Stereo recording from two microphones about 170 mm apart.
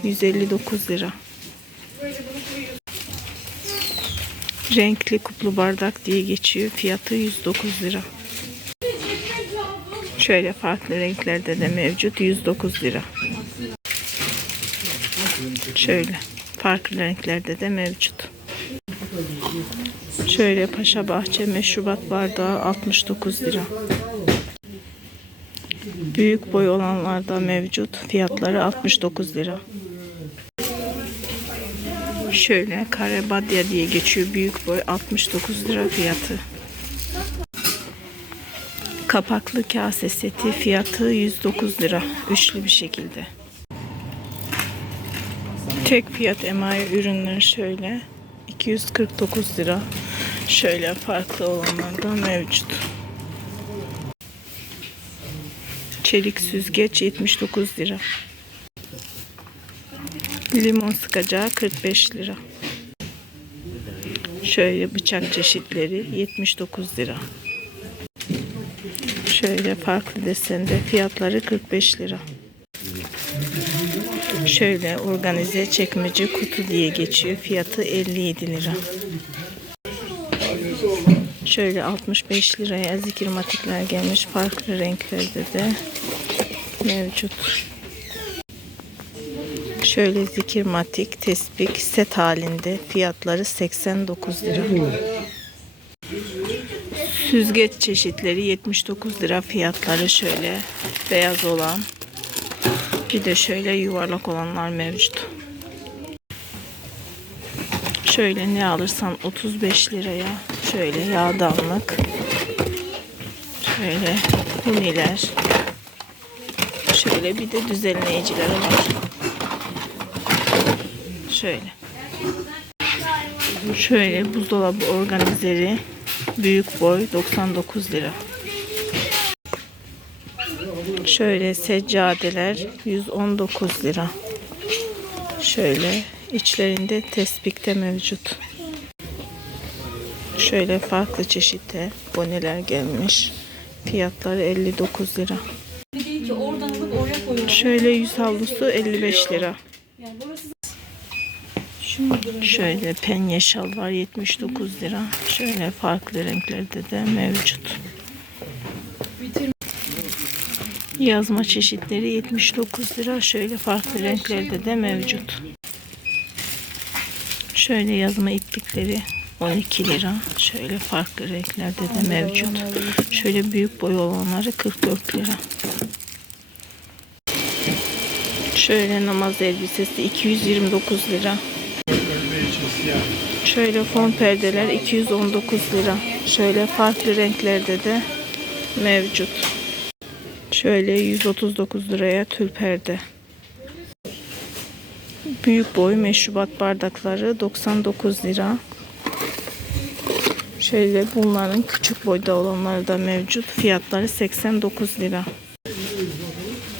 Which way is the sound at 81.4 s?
10° right (ahead or behind).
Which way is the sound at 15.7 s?
10° right (ahead or behind).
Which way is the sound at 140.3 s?
10° right (ahead or behind).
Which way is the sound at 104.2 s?
10° left (ahead or behind).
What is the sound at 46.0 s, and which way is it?
Speech, 10° right (ahead or behind).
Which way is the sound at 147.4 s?
10° right (ahead or behind).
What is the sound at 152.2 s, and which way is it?
Speech, 15° right (ahead or behind).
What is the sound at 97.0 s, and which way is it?
Speech, 10° right (ahead or behind).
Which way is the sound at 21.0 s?
Centre (ahead or behind).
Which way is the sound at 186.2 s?
20° right (ahead or behind).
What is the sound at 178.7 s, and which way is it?
Speech, 5° left (ahead or behind).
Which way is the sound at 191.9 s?
5° right (ahead or behind).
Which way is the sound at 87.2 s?
15° right (ahead or behind).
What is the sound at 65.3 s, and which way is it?
Speech, 10° right (ahead or behind).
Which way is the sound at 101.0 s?
5° right (ahead or behind).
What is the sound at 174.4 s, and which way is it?
Speech, 10° right (ahead or behind).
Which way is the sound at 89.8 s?
15° right (ahead or behind).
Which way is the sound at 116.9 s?
5° right (ahead or behind).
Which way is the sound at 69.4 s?
5° right (ahead or behind).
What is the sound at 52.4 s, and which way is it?
Speech, 15° right (ahead or behind).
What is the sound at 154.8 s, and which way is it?
Speech, centre (ahead or behind).